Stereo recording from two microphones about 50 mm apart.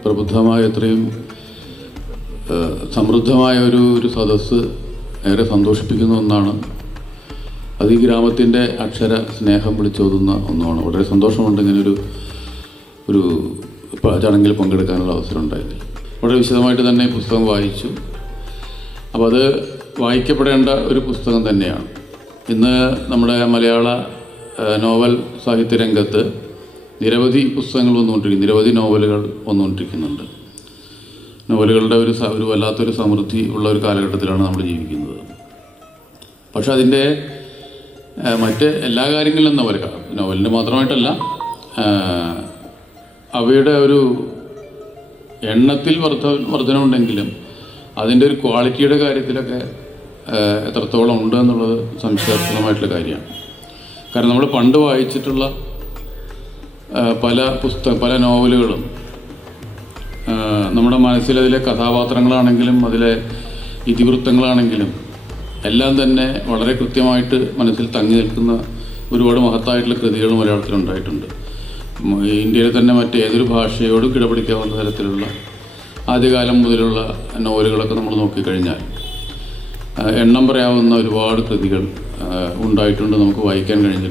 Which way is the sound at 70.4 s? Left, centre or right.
Centre.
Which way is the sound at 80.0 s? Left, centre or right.
Centre.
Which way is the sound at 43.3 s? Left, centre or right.
Centre.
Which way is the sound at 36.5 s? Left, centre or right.
Left.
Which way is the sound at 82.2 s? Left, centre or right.
Left.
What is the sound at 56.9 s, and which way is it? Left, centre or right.
A man's voice, centre.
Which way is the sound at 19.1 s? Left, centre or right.
Centre.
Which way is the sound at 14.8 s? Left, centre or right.
Centre.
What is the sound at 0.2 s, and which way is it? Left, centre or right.
Speech, centre.